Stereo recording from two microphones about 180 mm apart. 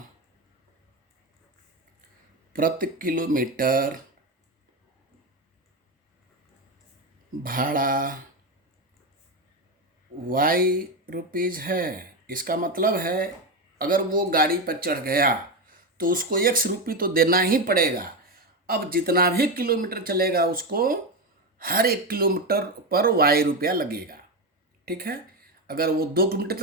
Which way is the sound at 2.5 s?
50° right (ahead or behind).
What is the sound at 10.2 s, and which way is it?
Speech, 50° right (ahead or behind).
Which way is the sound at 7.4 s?
50° right (ahead or behind).